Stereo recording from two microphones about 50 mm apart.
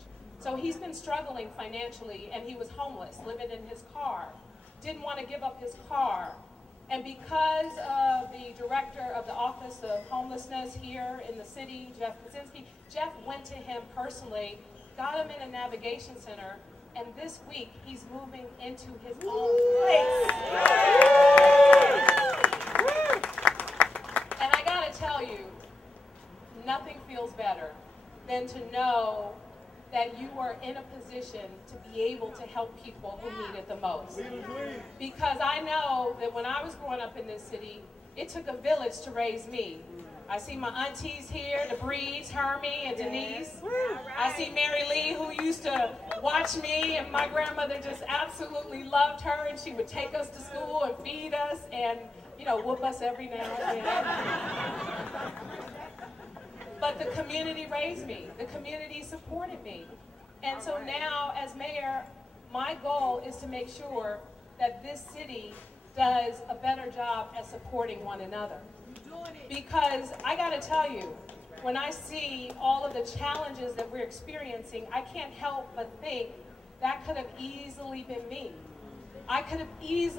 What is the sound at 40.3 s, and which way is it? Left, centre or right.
A woman's voice, centre.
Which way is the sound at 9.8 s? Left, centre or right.
Left.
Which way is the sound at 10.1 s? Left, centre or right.
Centre.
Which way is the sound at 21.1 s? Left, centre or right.
Centre.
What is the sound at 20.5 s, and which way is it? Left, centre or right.
Crowd, left.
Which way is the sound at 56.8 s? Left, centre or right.
Centre.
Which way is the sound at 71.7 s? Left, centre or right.
Centre.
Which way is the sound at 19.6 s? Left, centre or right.
Centre.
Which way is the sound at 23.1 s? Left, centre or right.
Centre.